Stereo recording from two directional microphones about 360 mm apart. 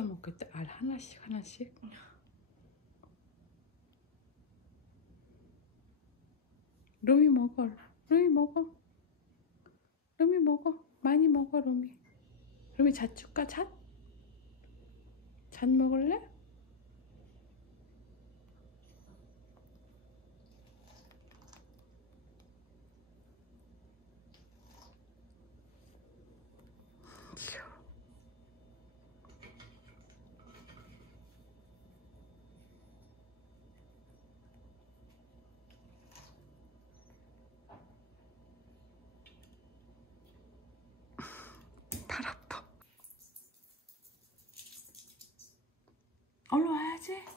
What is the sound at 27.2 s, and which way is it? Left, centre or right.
Whispering, centre.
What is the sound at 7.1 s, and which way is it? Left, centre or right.
A woman's voice, left.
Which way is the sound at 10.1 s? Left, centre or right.
Left.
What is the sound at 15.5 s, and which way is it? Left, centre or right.
A woman's voice, left.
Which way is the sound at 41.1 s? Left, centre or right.
Centre.